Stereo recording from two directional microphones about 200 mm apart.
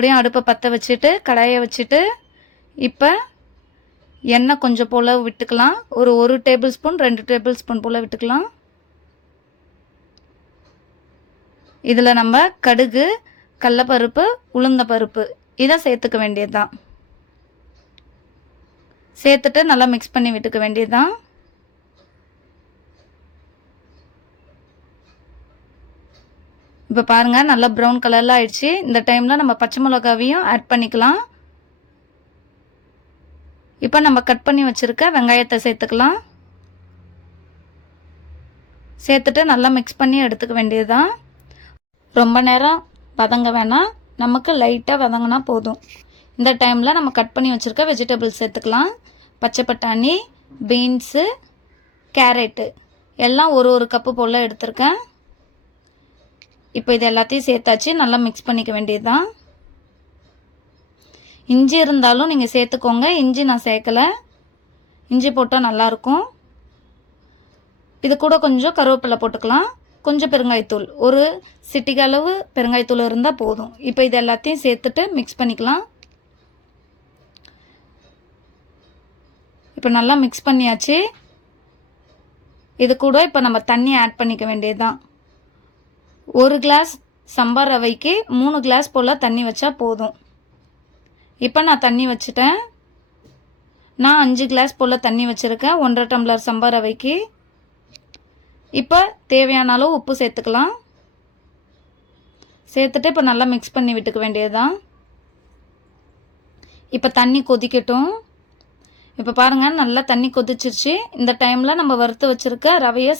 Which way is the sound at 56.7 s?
35° left (ahead or behind).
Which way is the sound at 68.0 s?
35° left (ahead or behind).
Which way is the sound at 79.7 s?
35° left (ahead or behind).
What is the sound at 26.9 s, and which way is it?
A woman's voice, 40° left (ahead or behind).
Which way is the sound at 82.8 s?
35° left (ahead or behind).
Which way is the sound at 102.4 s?
35° left (ahead or behind).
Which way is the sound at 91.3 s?
35° left (ahead or behind).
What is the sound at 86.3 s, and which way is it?
Speech, 35° left (ahead or behind).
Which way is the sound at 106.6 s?
35° left (ahead or behind).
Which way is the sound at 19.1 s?
40° left (ahead or behind).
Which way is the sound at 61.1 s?
35° left (ahead or behind).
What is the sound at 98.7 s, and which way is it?
A woman's voice, 35° left (ahead or behind).